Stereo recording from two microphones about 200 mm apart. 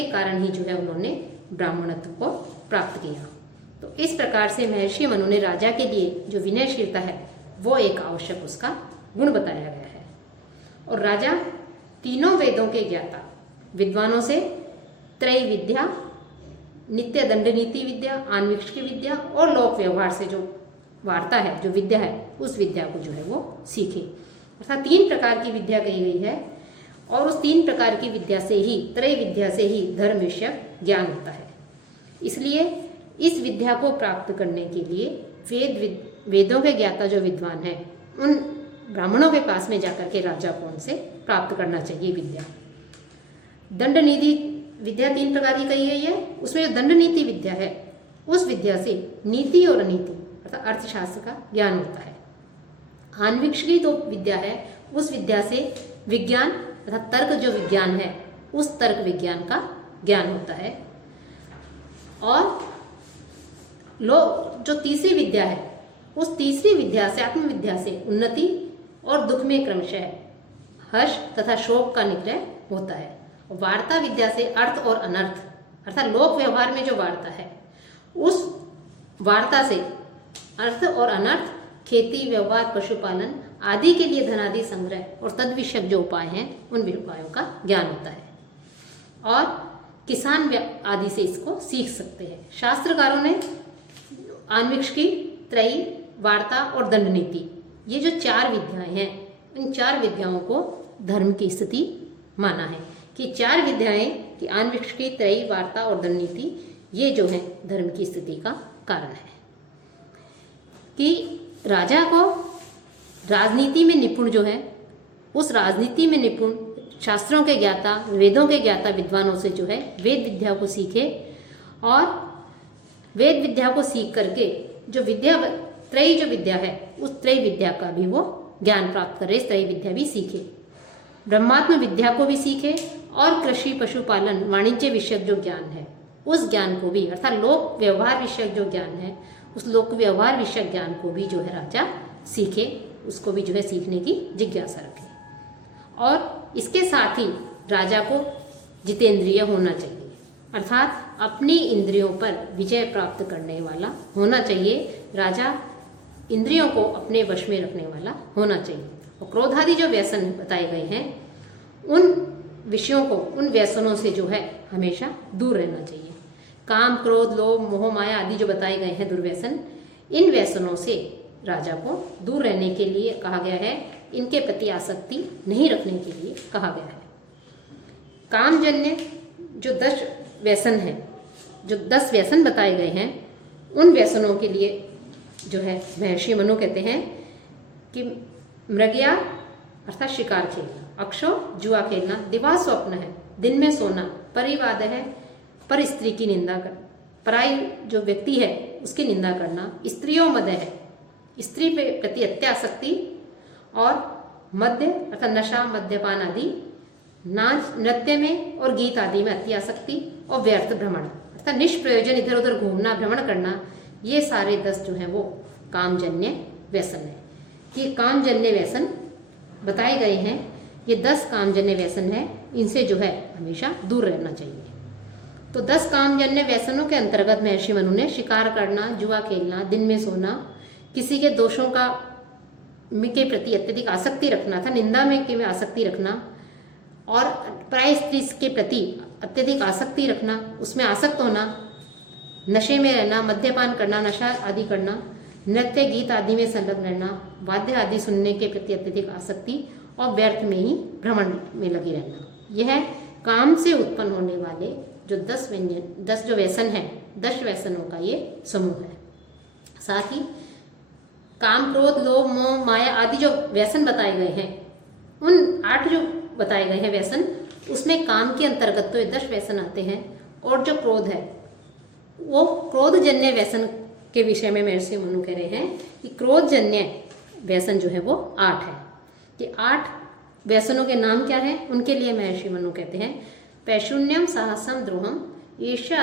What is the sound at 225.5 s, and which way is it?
A woman's voice, 55° right (ahead or behind).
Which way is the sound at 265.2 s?
55° right (ahead or behind).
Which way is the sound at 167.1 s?
60° right (ahead or behind).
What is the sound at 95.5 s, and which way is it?
A woman's voice, 60° right (ahead or behind).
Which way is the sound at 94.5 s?
60° right (ahead or behind).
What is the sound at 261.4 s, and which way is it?
A woman's voice, 55° right (ahead or behind).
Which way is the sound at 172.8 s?
60° right (ahead or behind).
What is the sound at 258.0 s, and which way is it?
A woman's voice, 60° right (ahead or behind).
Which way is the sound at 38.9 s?
55° right (ahead or behind).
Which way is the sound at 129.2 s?
60° right (ahead or behind).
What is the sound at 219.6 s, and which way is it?
A woman's voice, 50° right (ahead or behind).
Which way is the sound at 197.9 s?
55° right (ahead or behind).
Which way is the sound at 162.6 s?
60° right (ahead or behind).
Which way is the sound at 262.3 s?
55° right (ahead or behind).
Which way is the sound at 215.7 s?
60° right (ahead or behind).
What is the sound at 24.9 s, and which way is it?
A woman's voice, 60° right (ahead or behind).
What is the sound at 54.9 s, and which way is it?
A woman's voice, 60° right (ahead or behind).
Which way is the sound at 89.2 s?
60° right (ahead or behind).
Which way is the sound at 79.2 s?
60° right (ahead or behind).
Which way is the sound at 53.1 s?
60° right (ahead or behind).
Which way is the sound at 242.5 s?
60° right (ahead or behind).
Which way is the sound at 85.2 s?
55° right (ahead or behind).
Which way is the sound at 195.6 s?
60° right (ahead or behind).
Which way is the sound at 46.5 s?
60° right (ahead or behind).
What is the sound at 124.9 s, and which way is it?
A woman's voice, 60° right (ahead or behind).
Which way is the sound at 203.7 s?
60° right (ahead or behind).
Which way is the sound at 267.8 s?
60° right (ahead or behind).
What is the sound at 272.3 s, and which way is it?
A woman's voice, 60° right (ahead or behind).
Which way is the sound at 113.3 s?
60° right (ahead or behind).